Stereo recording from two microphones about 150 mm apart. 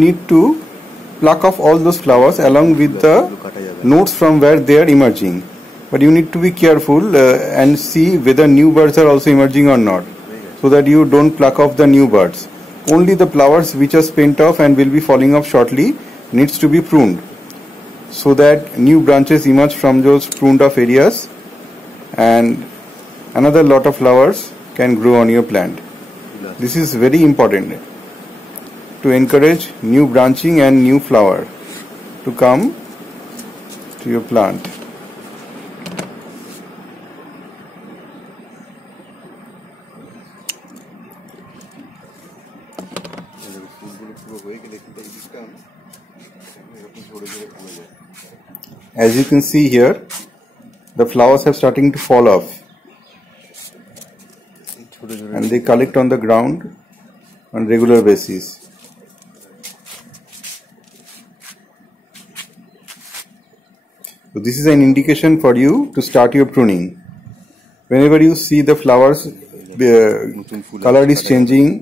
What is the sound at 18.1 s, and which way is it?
Speech, 5° left (ahead or behind).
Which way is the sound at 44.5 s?
45° left (ahead or behind).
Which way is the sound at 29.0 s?
Centre (ahead or behind).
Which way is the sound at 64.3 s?
5° left (ahead or behind).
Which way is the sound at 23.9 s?
5° left (ahead or behind).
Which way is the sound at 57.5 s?
Centre (ahead or behind).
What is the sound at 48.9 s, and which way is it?
Speech, 5° left (ahead or behind).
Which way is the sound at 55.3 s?
5° left (ahead or behind).